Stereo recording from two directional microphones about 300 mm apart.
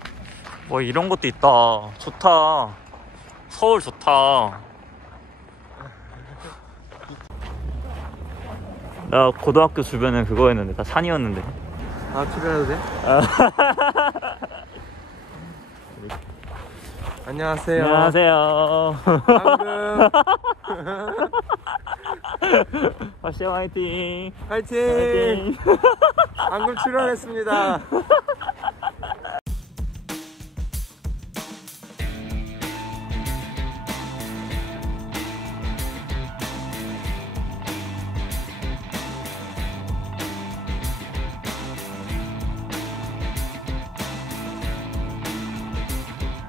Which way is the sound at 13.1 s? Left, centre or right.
Centre.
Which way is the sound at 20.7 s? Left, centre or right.
Centre.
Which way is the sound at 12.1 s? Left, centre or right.
Centre.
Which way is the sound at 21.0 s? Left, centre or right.
Centre.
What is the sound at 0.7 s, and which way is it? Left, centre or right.
Speech, centre.